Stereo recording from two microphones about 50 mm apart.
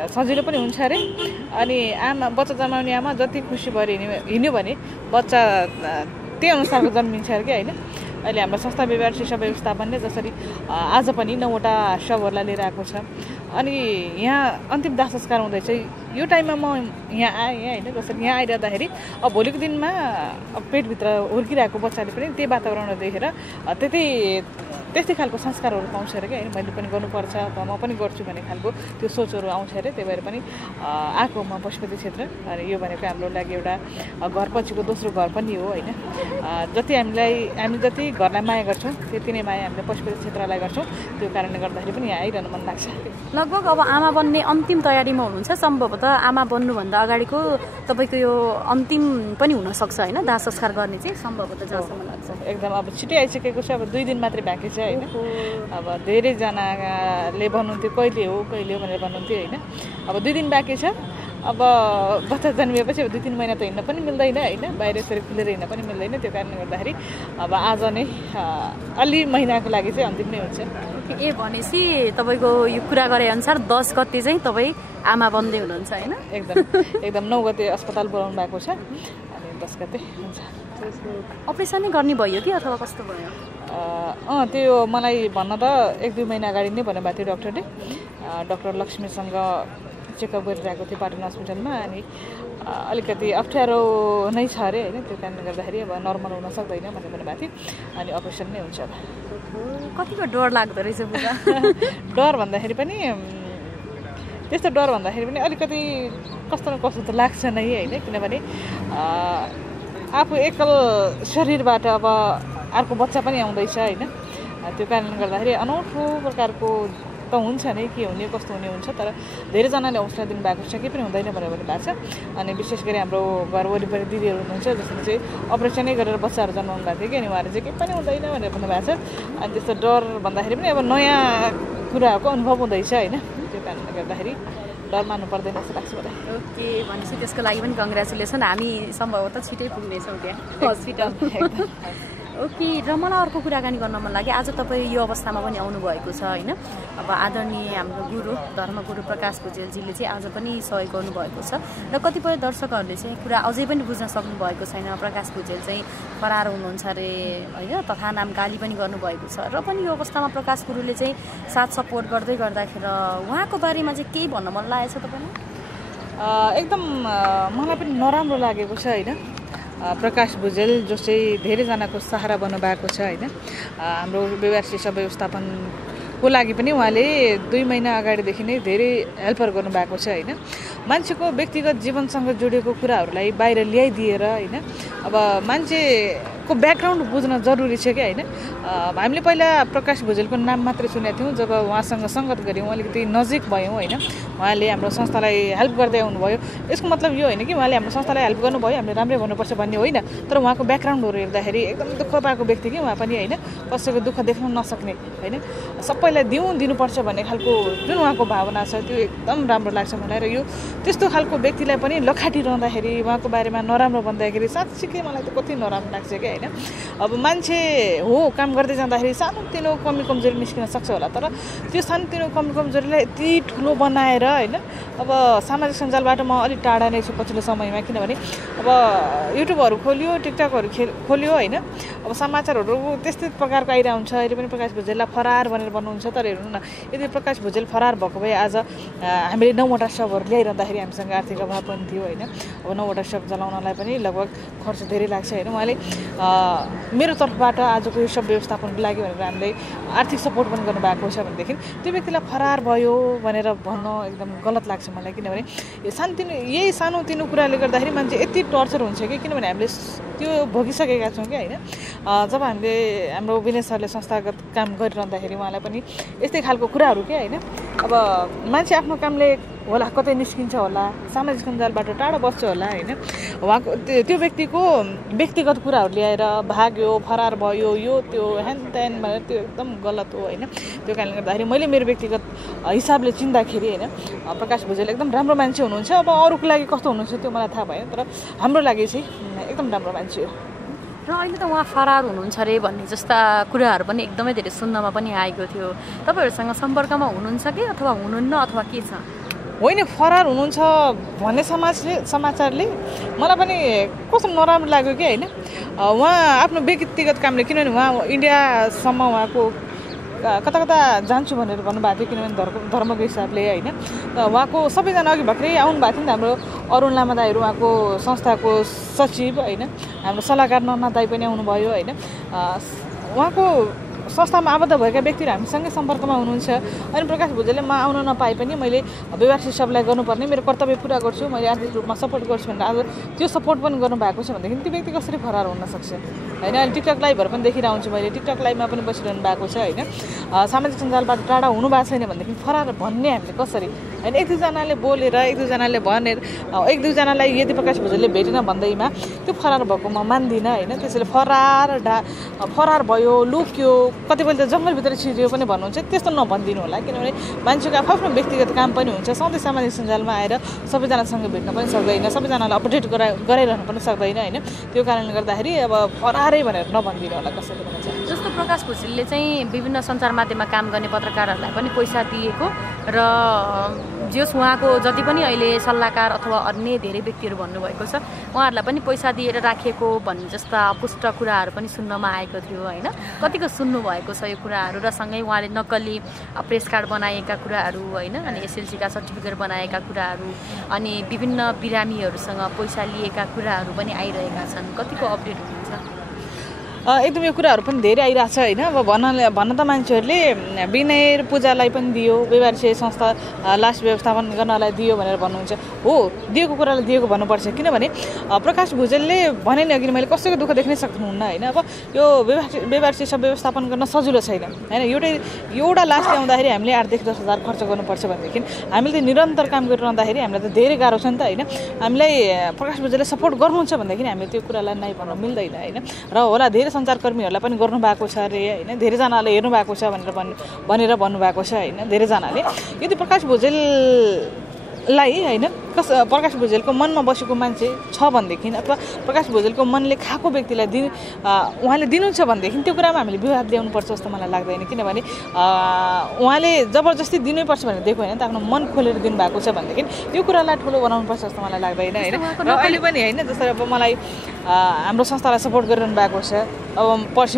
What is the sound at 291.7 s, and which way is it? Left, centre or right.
Speech, right.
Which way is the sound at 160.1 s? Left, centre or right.
Right.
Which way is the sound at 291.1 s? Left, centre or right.
Right.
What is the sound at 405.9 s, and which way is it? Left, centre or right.
Speech, centre.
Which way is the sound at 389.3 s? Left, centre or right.
Right.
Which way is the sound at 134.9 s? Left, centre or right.
Right.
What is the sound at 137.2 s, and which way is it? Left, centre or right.
Speech, right.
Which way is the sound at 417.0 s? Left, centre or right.
Centre.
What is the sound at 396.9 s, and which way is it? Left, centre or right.
Speech, centre.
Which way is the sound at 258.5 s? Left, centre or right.
Right.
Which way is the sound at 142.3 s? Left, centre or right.
Right.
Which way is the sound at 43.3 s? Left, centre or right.
Right.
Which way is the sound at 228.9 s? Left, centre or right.
Centre.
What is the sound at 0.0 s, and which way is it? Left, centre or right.
Speech, right.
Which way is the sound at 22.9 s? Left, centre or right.
Right.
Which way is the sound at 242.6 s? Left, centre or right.
Centre.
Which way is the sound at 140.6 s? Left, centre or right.
Right.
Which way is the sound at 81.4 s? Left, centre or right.
Right.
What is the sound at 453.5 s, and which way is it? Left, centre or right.
Speech, centre.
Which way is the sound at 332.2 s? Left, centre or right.
Centre.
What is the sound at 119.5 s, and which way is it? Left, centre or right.
Speech, right.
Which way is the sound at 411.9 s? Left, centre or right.
Centre.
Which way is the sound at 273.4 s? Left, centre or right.
Centre.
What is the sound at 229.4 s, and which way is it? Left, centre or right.
Speech, centre.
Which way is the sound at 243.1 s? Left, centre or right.
Centre.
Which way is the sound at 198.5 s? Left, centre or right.
Centre.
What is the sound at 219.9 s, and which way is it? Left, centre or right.
Speech, centre.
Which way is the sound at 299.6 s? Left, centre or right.
Centre.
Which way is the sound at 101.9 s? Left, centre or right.
Right.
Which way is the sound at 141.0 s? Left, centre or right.
Right.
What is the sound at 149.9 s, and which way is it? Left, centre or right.
Speech, right.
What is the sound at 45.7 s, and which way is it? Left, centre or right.
Speech, right.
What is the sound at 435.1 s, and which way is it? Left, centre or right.
Speech, centre.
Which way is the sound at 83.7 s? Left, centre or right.
Right.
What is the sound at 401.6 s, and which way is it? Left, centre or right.
Speech, centre.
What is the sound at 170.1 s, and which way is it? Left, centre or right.
Speech, right.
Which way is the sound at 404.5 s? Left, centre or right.
Centre.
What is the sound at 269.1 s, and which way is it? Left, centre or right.
Speech, right.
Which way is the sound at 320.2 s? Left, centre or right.
Centre.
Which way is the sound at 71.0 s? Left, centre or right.
Right.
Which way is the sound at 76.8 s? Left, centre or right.
Right.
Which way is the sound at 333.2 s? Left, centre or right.
Centre.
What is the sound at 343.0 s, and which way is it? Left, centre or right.
Speech, centre.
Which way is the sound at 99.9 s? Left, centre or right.
Right.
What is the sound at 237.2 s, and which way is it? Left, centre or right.
Speech, centre.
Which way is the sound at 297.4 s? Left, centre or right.
Right.